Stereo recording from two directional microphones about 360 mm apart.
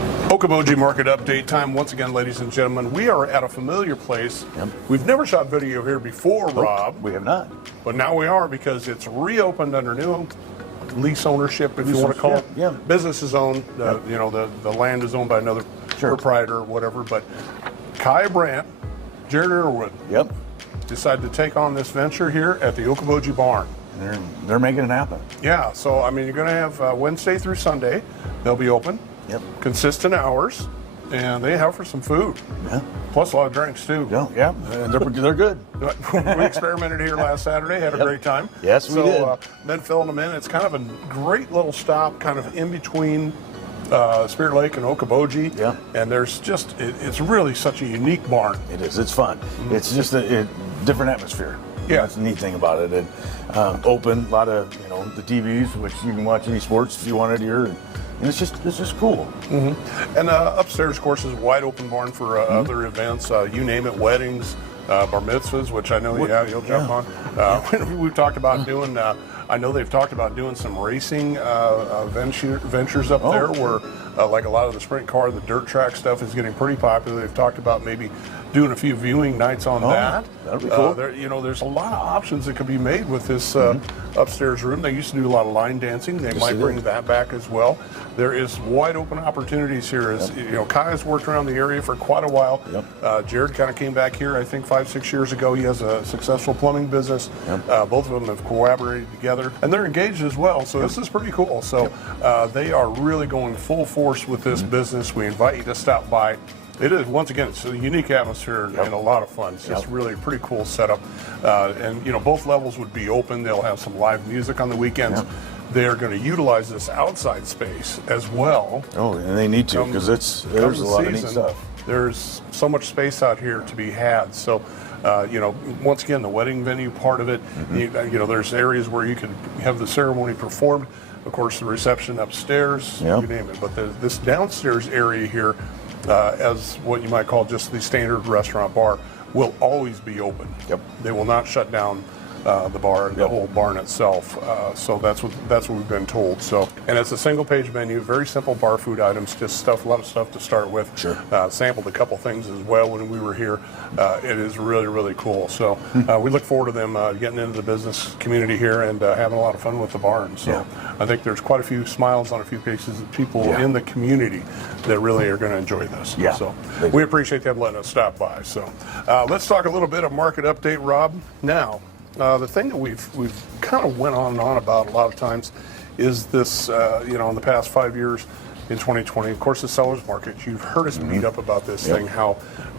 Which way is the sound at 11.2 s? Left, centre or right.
Centre.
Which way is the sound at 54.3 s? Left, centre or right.
Centre.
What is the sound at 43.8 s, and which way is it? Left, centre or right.
Speech, centre.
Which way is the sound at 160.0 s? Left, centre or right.
Centre.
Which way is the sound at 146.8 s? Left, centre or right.
Centre.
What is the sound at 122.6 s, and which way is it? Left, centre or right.
Speech, centre.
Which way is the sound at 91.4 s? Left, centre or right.
Centre.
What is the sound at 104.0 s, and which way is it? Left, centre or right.
Speech, centre.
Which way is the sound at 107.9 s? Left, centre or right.
Centre.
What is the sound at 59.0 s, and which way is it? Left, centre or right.
Speech, centre.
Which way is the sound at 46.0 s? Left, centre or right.
Centre.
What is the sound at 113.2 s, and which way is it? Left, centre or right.
Speech, centre.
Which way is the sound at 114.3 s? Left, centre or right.
Centre.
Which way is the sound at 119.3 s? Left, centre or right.
Centre.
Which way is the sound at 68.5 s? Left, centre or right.
Centre.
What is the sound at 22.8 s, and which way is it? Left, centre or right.
Speech, centre.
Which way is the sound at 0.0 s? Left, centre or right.
Centre.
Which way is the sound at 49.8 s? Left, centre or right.
Centre.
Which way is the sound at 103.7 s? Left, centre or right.
Right.